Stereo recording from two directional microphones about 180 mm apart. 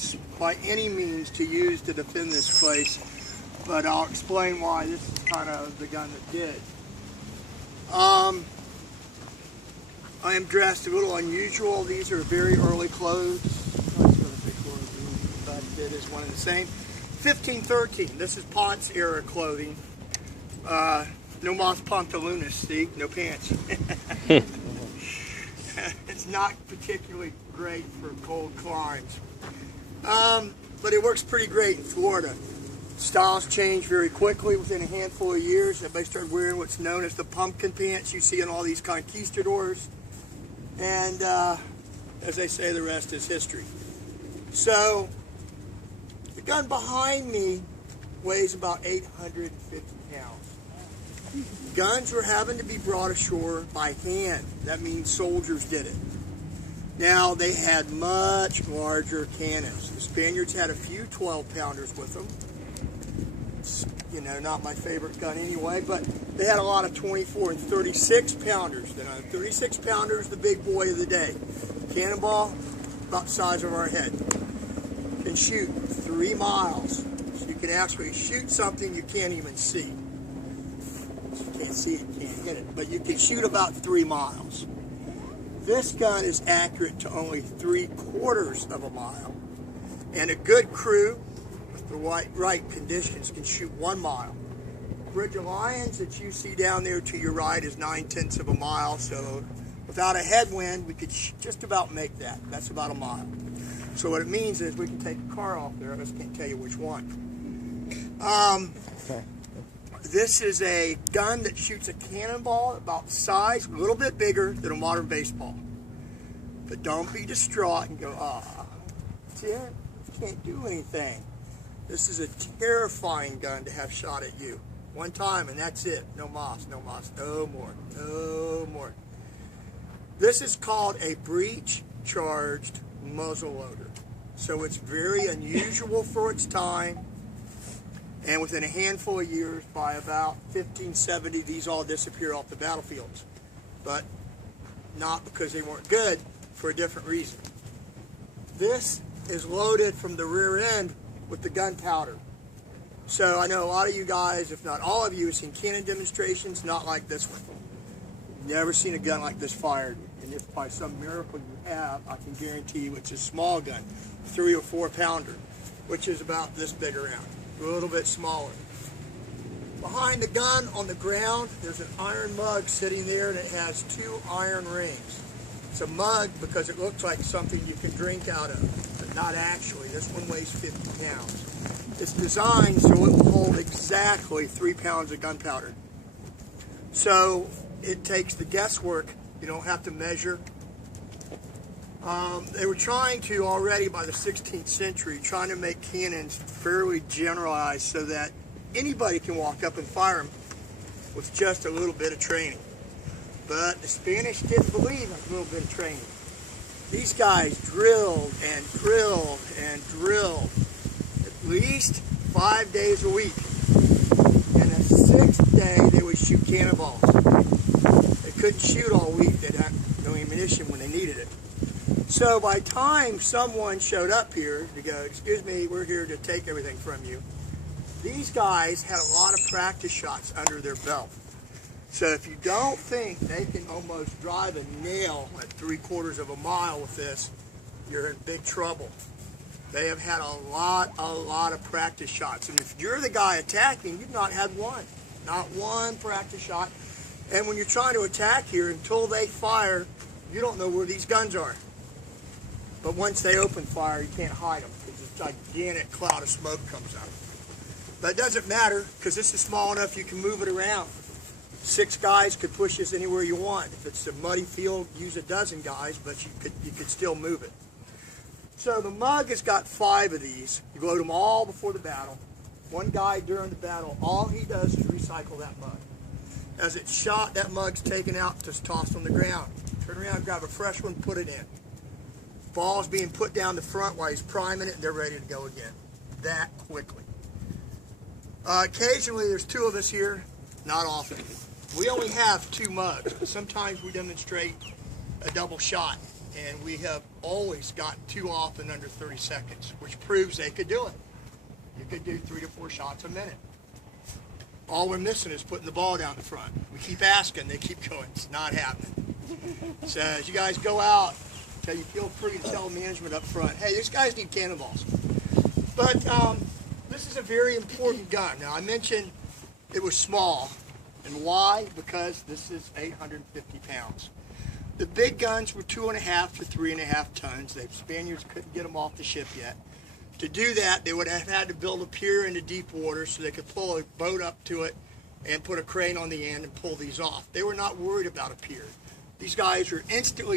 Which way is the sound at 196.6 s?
20° right (ahead or behind).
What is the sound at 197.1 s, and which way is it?
Speech, 10° right (ahead or behind).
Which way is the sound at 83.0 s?
35° right (ahead or behind).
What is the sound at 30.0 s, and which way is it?
Speech, 15° right (ahead or behind).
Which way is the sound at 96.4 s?
25° right (ahead or behind).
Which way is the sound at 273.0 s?
20° right (ahead or behind).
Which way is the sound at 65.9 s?
35° right (ahead or behind).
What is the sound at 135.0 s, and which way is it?
Speech, 30° right (ahead or behind).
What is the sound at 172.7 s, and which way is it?
Speech, 30° right (ahead or behind).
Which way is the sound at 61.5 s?
25° right (ahead or behind).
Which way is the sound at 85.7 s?
30° right (ahead or behind).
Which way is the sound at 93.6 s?
25° right (ahead or behind).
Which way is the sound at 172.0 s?
20° right (ahead or behind).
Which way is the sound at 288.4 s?
5° right (ahead or behind).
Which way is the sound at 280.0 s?
15° right (ahead or behind).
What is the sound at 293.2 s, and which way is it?
Speech, 10° right (ahead or behind).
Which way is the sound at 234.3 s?
35° left (ahead or behind).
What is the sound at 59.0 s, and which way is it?
Speech, 30° right (ahead or behind).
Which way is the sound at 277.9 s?
10° right (ahead or behind).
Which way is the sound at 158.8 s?
20° right (ahead or behind).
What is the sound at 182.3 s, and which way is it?
Speech, 25° right (ahead or behind).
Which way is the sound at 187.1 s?
10° right (ahead or behind).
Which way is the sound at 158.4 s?
15° right (ahead or behind).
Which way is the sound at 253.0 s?
15° right (ahead or behind).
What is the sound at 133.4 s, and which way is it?
Speech, 15° right (ahead or behind).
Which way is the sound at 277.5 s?
30° right (ahead or behind).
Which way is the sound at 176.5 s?
15° right (ahead or behind).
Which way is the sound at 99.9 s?
Centre (ahead or behind).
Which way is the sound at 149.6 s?
30° right (ahead or behind).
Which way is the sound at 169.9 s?
30° right (ahead or behind).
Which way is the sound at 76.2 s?
30° right (ahead or behind).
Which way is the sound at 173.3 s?
15° right (ahead or behind).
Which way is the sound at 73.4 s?
25° right (ahead or behind).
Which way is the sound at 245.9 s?
25° right (ahead or behind).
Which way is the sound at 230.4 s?
25° right (ahead or behind).